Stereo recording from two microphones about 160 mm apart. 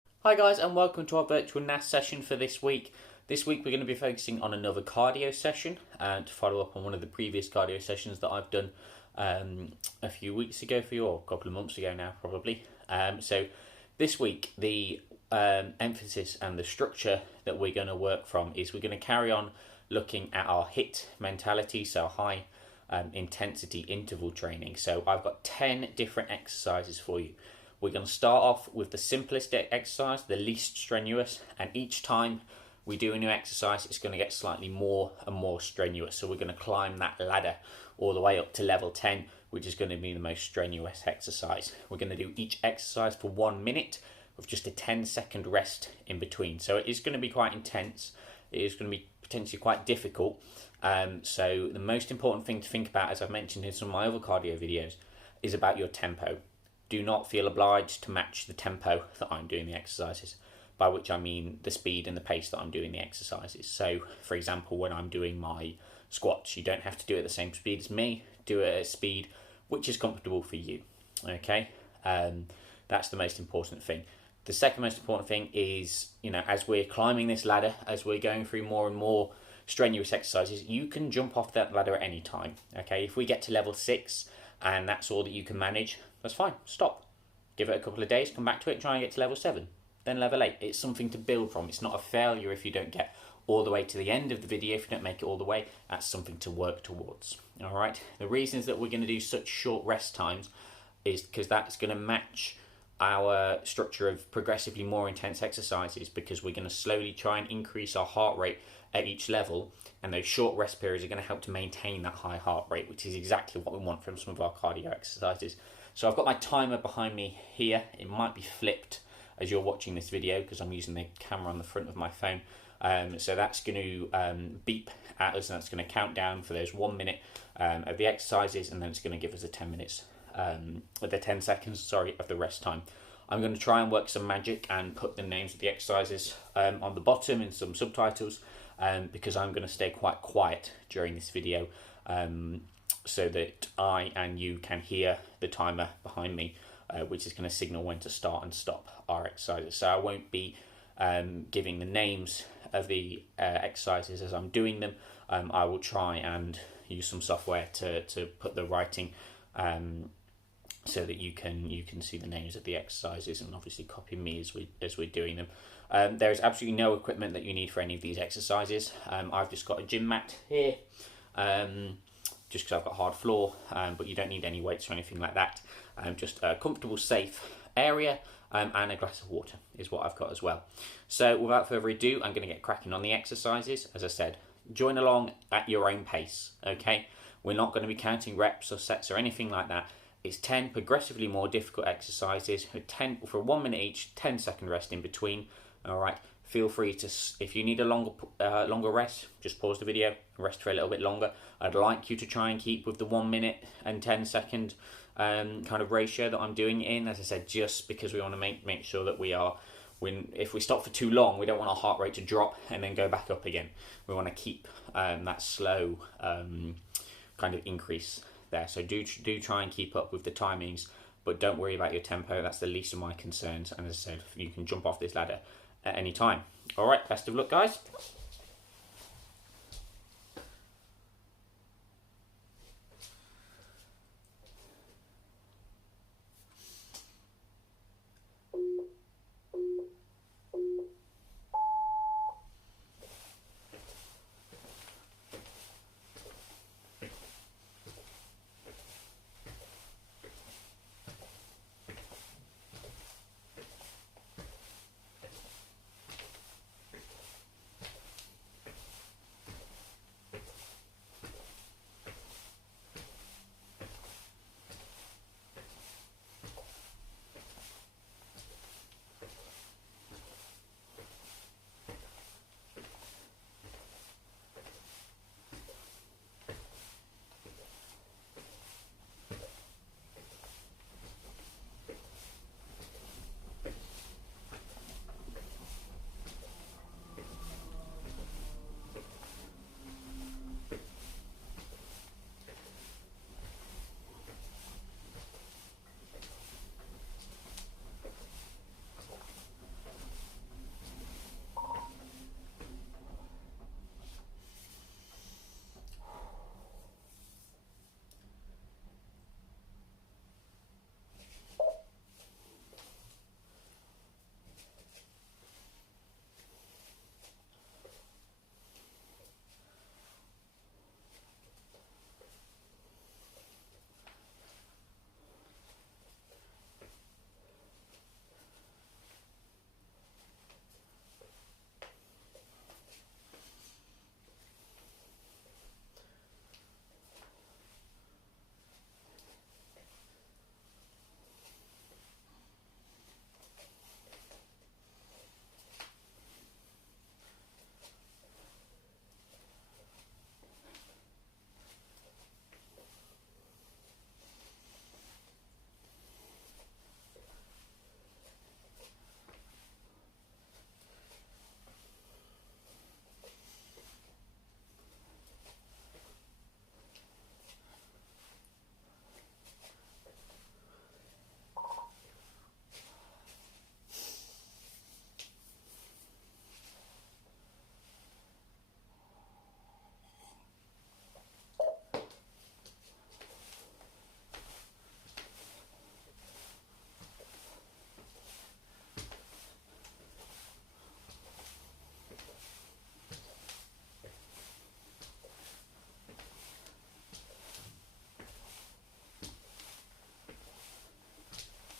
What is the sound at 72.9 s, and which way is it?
Speech, 5° left (ahead or behind).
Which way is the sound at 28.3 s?
55° left (ahead or behind).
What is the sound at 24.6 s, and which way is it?
Speech, 5° left (ahead or behind).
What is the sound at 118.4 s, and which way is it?
Speech, 5° left (ahead or behind).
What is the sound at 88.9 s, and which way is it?
Speech, 55° left (ahead or behind).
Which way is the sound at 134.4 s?
55° left (ahead or behind).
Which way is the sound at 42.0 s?
55° left (ahead or behind).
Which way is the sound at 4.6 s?
10° left (ahead or behind).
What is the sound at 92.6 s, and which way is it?
Speech, 55° left (ahead or behind).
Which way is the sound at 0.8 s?
5° left (ahead or behind).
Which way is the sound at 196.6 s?
10° left (ahead or behind).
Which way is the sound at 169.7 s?
5° left (ahead or behind).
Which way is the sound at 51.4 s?
5° left (ahead or behind).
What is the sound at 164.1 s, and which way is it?
Speech, 5° left (ahead or behind).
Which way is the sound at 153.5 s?
5° left (ahead or behind).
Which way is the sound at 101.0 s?
5° left (ahead or behind).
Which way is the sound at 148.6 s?
5° left (ahead or behind).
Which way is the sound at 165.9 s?
5° left (ahead or behind).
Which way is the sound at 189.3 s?
5° left (ahead or behind).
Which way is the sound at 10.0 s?
5° left (ahead or behind).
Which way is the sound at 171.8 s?
55° left (ahead or behind).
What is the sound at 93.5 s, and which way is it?
Speech, 5° left (ahead or behind).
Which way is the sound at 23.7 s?
50° left (ahead or behind).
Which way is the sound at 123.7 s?
Centre (ahead or behind).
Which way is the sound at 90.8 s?
Centre (ahead or behind).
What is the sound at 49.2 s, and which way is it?
Speech, 5° left (ahead or behind).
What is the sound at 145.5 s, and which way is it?
Speech, 5° left (ahead or behind).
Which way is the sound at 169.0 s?
55° left (ahead or behind).